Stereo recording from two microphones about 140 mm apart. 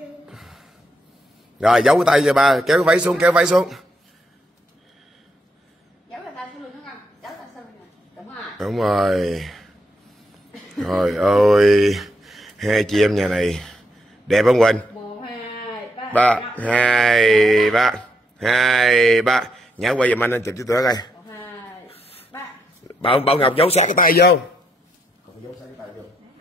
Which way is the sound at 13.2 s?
5° left (ahead or behind).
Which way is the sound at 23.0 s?
40° left (ahead or behind).